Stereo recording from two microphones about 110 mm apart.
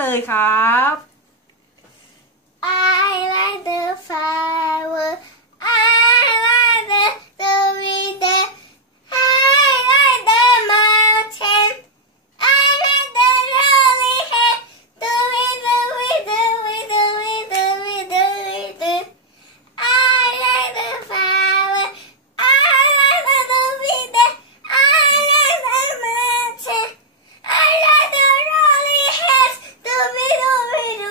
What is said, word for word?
เลยครับ I like the flower I like the the river I like the mountain I like the lonely head the river with the with the with the with the with the I like the flower I like the the river I like the mountain I like the lonely head the river with the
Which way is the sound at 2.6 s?
45° left (ahead or behind).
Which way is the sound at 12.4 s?
45° left (ahead or behind).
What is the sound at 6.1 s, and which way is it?
Child singing, 45° left (ahead or behind).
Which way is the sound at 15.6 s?
50° left (ahead or behind).